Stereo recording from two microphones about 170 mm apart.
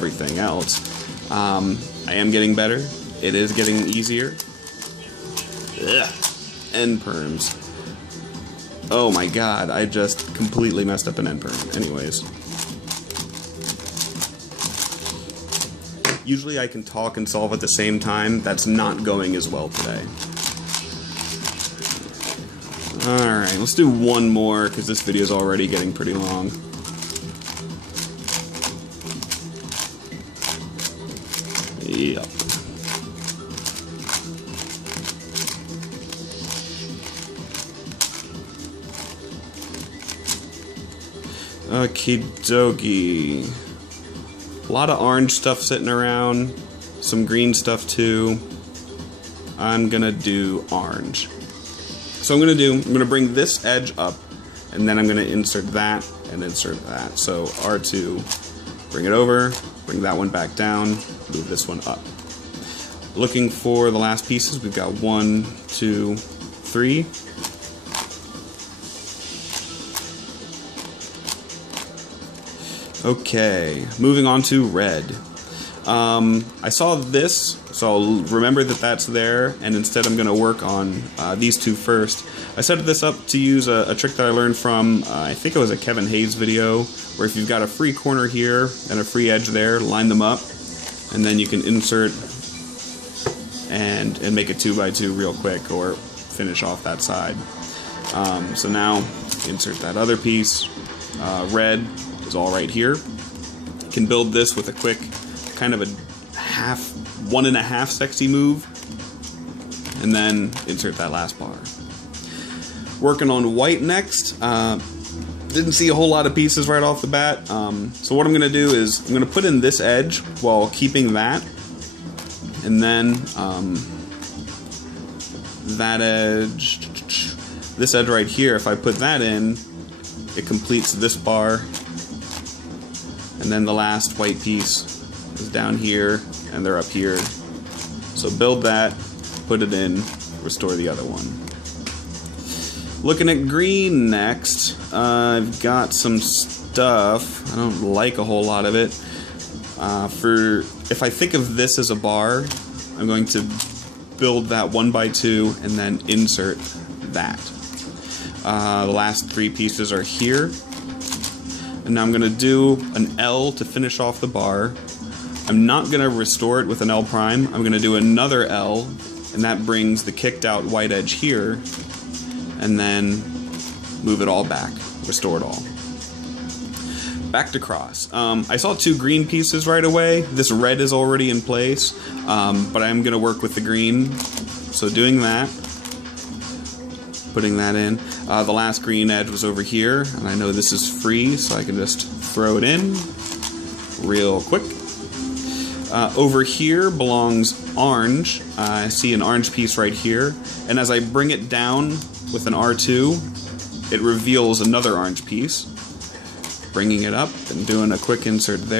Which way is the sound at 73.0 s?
30° left (ahead or behind).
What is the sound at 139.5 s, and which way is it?
Speech, 25° left (ahead or behind).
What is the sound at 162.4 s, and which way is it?
Speech, 30° left (ahead or behind).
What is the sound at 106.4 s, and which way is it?
Music, 30° left (ahead or behind).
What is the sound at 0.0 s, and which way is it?
Speech, 25° left (ahead or behind).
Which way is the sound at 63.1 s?
30° left (ahead or behind).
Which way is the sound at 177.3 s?
30° left (ahead or behind).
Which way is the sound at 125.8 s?
25° left (ahead or behind).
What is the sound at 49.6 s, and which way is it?
Speech, 25° left (ahead or behind).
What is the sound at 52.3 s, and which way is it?
Speech, 35° left (ahead or behind).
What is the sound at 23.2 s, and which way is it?
Speech, 30° left (ahead or behind).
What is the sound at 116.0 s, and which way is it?
Speech, 25° left (ahead or behind).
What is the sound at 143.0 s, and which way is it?
Speech, 30° left (ahead or behind).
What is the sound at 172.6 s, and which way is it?
Speech, 30° left (ahead or behind).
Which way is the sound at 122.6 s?
25° left (ahead or behind).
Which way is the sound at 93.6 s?
25° left (ahead or behind).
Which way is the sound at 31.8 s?
35° left (ahead or behind).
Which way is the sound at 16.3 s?
25° left (ahead or behind).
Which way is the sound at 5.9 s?
30° left (ahead or behind).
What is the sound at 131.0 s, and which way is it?
Speech, 30° left (ahead or behind).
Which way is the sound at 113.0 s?
30° left (ahead or behind).